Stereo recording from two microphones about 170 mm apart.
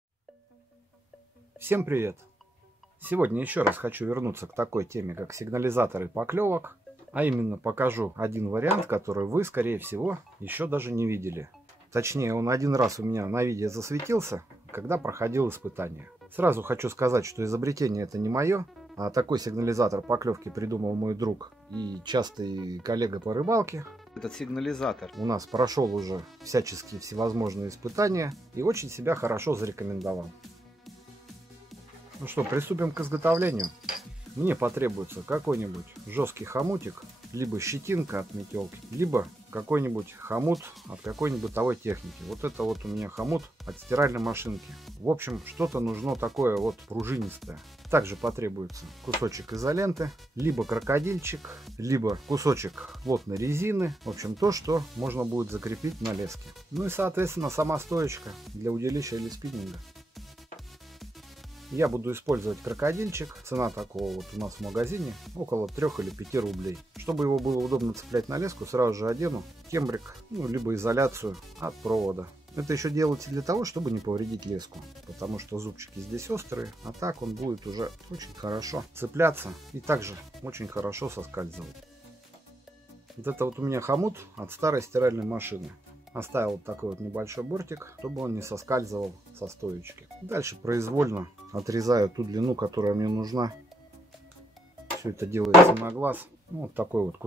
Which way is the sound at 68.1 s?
20° right (ahead or behind).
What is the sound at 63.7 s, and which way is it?
Speech, centre (ahead or behind).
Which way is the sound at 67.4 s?
Centre (ahead or behind).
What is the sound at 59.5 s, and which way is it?
Speech, centre (ahead or behind).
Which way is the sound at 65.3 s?
15° right (ahead or behind).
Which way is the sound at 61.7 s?
15° right (ahead or behind).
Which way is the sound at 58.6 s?
15° right (ahead or behind).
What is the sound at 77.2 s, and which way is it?
Speech, centre (ahead or behind).